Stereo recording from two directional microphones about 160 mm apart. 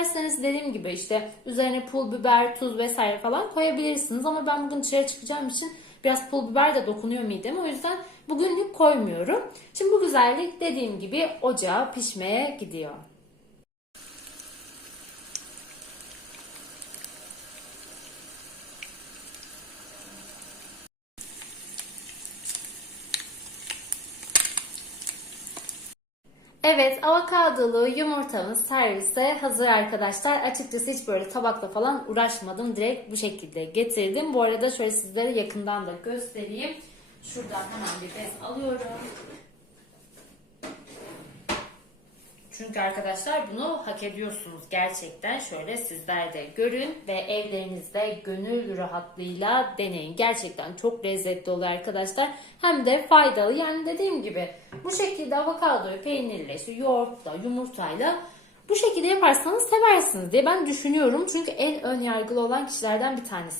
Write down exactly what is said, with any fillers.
İsterseniz dediğim gibi işte üzerine pul biber, tuz vesaire falan koyabilirsiniz. Ama ben bugün dışarı çıkacağım için biraz pul biber de dokunuyor mideme. O yüzden bugünlük koymuyorum. Şimdi bu güzellik dediğim gibi ocağa pişmeye gidiyor. Evet, avokadolu yumurtamız servise hazır arkadaşlar. Açıkçası hiç böyle tabakla falan uğraşmadım. Direkt bu şekilde getirdim. Bu arada şöyle sizlere yakından da göstereyim. Şuradan hemen bir bez alıyorum. Çünkü arkadaşlar bunu hak ediyorsunuz gerçekten. Şöyle sizler de görün ve evlerinizde gönül rahatlığıyla deneyin. Gerçekten çok lezzetli oluyor arkadaşlar. Hem de faydalı. Yani dediğim gibi bu şekilde avokadoyu peynirle, işte yoğurtla, yumurtayla bu şekilde yaparsanız seversiniz diye ben düşünüyorum. Çünkü en ön yargılı olan kişilerden bir tanesi.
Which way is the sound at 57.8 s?
50° left (ahead or behind).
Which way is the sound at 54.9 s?
20° left (ahead or behind).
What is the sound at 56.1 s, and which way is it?
A woman's voice, 40° left (ahead or behind).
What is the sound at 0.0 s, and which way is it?
A woman's voice, 35° left (ahead or behind).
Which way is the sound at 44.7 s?
50° left (ahead or behind).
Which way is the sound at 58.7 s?
40° left (ahead or behind).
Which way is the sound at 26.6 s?
20° left (ahead or behind).